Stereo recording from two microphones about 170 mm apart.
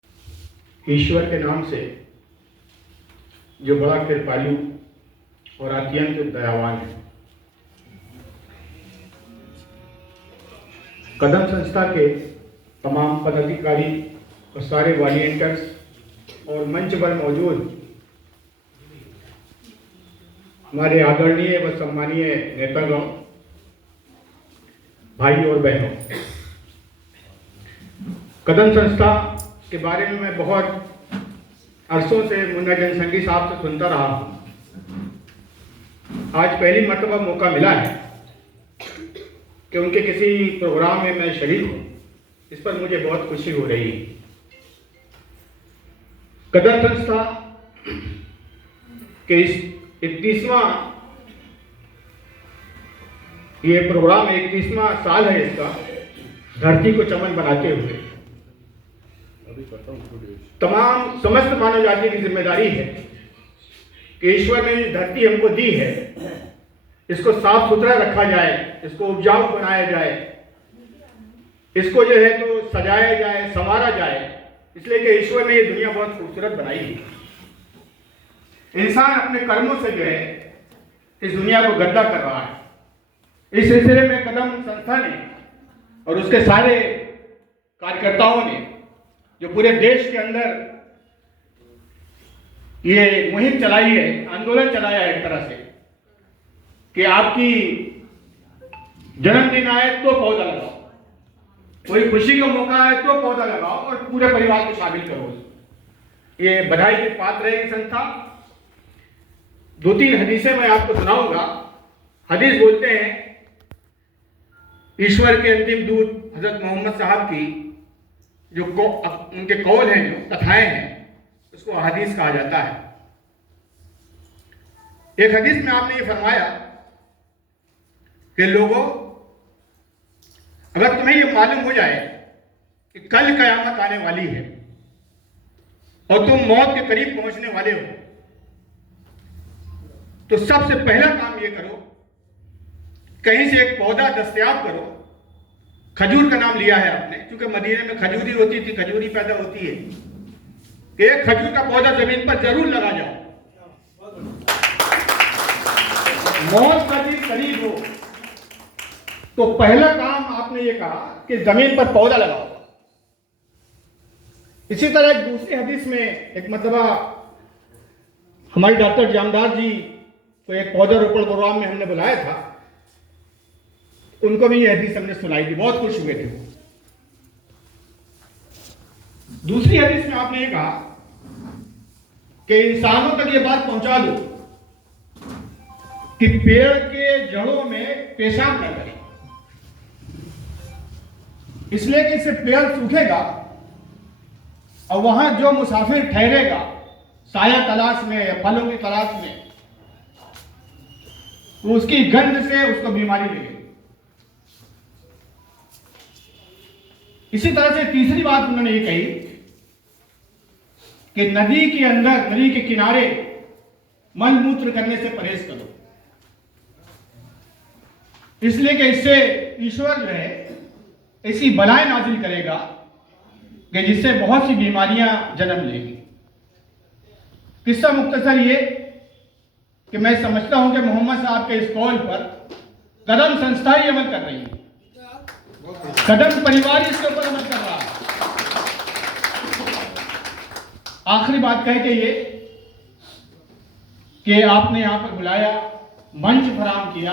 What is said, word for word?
ईश्वर के नाम से जो बड़ा कृपालु और अत्यंत दयावान है। कदम संस्था के तमाम पदाधिकारी और सारे वॉलंटियर्स और मंच पर मौजूद हमारे आदरणीय व सम्मानीय नेतागण, भाई और बहनों, कदम संस्था के बारे में मैं बहुत अरसों से मुन्ना जनसंघी साहब से सुनता रहा हूँ। आज पहली मर्तबा मौका मिला है कि उनके किसी प्रोग्राम में मैं शरीक हूँ। इस पर मुझे बहुत खुशी हो रही है। कदम संस्था के इस इक्कीसवां ये प्रोग्राम इक्कीसवां साल है इसका, धरती को चमन बनाते हुए तमाम समस्त मानव जाति की जिम्मेदारी है कि ईश्वर ने धरती हमको दी है, इसको साफ सुथरा रखा जाए, इसको उपजाऊ बनाया जाए, इसको जो है तो सजाया जाए, संवारा जाए, इसलिए कि ईश्वर ने ये दुनिया बहुत खूबसूरत बनाई है। इंसान अपने कर्मों से जो है इस दुनिया को गंदा कर रहा है। इस सिलसिले में कदम संस्था ने और उसके सारे कार्यकर्ताओं ने जो पूरे देश के अंदर ये मुहिम चलाई है, आंदोलन चलाया है एक तरह से कि आपकी जन्मदिन आए तो पौधा लगाओ, कोई खुशी का मौका आए तो पौधा लगाओ और पूरे परिवार को शामिल करो। ये बधाई के पात्र है संस्था। दो तीन हदीसें मैं आपको सुनाऊंगा। हदीस बोलते हैं, ईश्वर के अंतिम दूत हजरत मोहम्मद साहब की जो उनके कौल हैं, जो कथाएं हैं, उसको हदीस कहा जाता है। एक हदीस में आपने ये फरमाया कि लोगों, अगर तुम्हें ये मालूम हो जाए कि कल कयामत आने वाली है और तुम मौत के करीब पहुंचने वाले हो, तो सबसे पहला काम ये करो, कहीं से एक पौधा दस्तयाब करो। खजूर का नाम लिया है आपने, क्योंकि मदीने में खजूरी होती थी, खजूरी पैदा होती है, कि एक खजूर का पौधा जमीन पर जरूर लगा जाओ। मौत का दिन करीब हो तो पहला काम आपने ये कहा कि जमीन पर पौधा लगाओ। इसी तरह एक दूसरी हदीस में एक मरतबा हमारे डॉक्टर जामदार जी को एक पौधारोपण प्रोग्राम में हमने बुलाया था, उनको भी ये हदीस हमने सुनाई थी, बहुत खुश हुए थे। दूसरी हदीस में आपने ये कहा कि इंसानों तक ये बात पहुंचा दो कि पेड़ के जड़ों में पेशाब न करें, इसलिए कि इससे पेड़ सूखेगा और वहां जो मुसाफिर ठहरेगा साया तलाश में या फलों की तलाश में, तो उसकी गंध से उसको बीमारी लगेगी। इसी तरह से तीसरी बात उन्होंने ये कही कि नदी के अंदर, नदी के किनारे मलमूत्र करने से परहेज करो, इसलिए कि इससे ईश्वर जो है ऐसी बलाएं नाजिल करेगा कि जिससे बहुत सी बीमारियां जन्म लेंगी। किस्सा मुख्तसर ये कि मैं समझता हूं कि मोहम्मद साहब के इस कॉल पर कदम संस्था ही अमल कर रही है, कदम परिवार इसके ऊपर अमल कर रहा है। आखिरी बात कह के ये कि आपने यहां पर बुलाया, मंच फराहम किया,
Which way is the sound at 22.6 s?
30° right (ahead or behind).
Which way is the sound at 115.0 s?
75° right (ahead or behind).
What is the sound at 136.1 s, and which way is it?
A man's voice, 65° right (ahead or behind).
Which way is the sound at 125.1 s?
65° right (ahead or behind).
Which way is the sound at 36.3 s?
30° right (ahead or behind).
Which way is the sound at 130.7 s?
65° right (ahead or behind).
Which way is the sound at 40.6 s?
30° right (ahead or behind).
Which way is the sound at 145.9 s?
65° right (ahead or behind).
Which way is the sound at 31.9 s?
30° right (ahead or behind).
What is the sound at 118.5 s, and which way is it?
A man's voice, 70° right (ahead or behind).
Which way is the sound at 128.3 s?
65° right (ahead or behind).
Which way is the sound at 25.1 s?
25° right (ahead or behind).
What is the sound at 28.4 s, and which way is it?
A man's voice, 30° right (ahead or behind).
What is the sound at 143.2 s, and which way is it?
A man's voice, 65° right (ahead or behind).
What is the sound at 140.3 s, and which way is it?
A man's voice, 65° right (ahead or behind).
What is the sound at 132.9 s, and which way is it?
A man's voice, 65° right (ahead or behind).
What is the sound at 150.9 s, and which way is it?
A man's voice, 65° right (ahead or behind).